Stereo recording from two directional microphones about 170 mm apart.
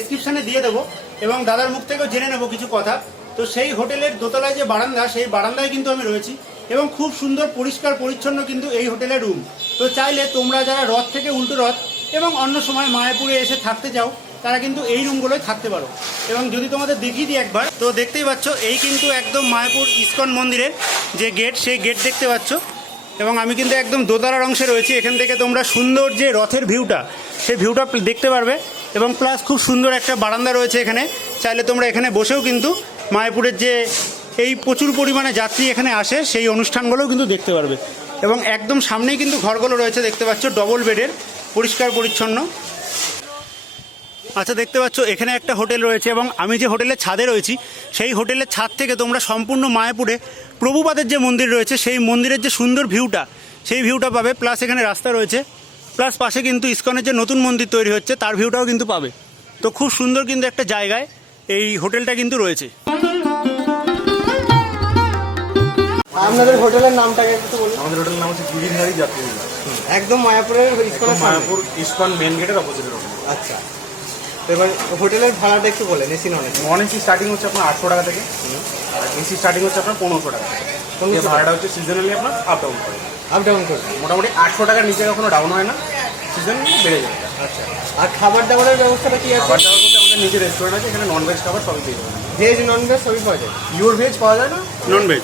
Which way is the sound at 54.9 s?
10° right (ahead or behind).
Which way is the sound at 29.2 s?
25° left (ahead or behind).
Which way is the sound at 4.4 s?
Centre (ahead or behind).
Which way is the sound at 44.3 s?
Centre (ahead or behind).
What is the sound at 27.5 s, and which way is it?
Speech, 15° left (ahead or behind).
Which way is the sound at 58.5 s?
20° left (ahead or behind).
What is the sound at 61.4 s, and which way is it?
Music, 10° left (ahead or behind).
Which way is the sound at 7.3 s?
Centre (ahead or behind).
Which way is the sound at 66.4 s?
30° right (ahead or behind).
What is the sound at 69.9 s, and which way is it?
Speech, 50° right (ahead or behind).